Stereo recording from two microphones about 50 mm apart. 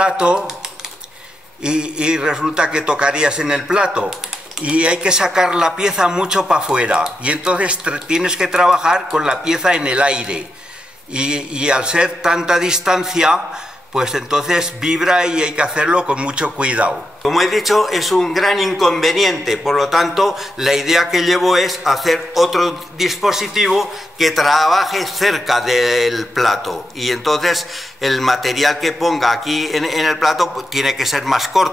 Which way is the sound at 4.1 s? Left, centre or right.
Centre.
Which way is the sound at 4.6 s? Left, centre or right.
Right.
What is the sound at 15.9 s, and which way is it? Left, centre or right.
Speech, right.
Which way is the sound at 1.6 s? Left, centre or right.
Centre.